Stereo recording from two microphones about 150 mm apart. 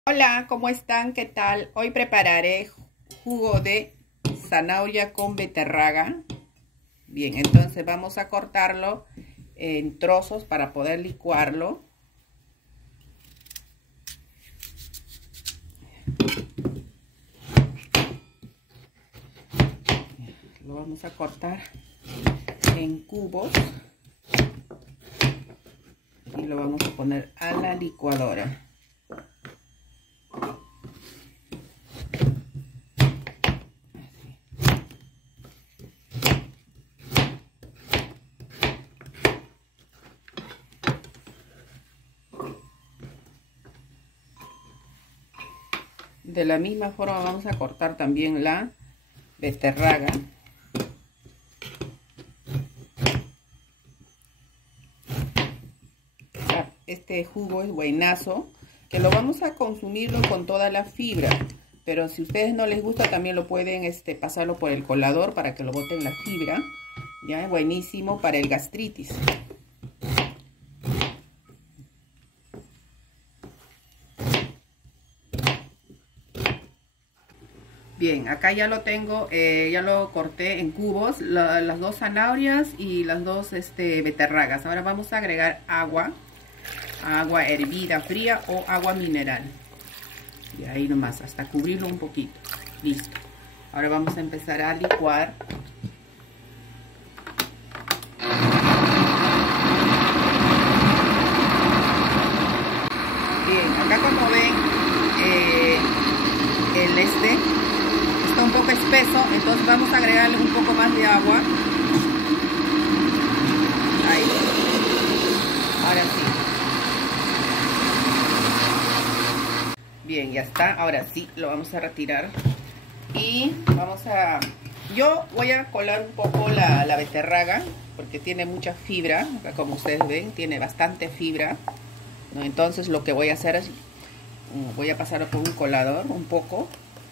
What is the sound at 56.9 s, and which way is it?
Speech, 80° left.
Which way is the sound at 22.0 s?
Centre (ahead or behind).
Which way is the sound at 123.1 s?
70° left (ahead or behind).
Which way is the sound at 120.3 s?
90° left.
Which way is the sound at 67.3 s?
70° left (ahead or behind).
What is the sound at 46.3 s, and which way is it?
A man's voice, 90° left.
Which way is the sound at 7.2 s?
90° left.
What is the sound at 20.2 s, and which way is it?
Speech, 90° left.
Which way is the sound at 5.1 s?
50° left (ahead or behind).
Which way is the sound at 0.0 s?
65° left (ahead or behind).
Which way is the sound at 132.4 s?
65° left (ahead or behind).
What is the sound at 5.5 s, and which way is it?
Speech, 70° left (ahead or behind).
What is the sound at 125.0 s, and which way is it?
Speech, 90° left.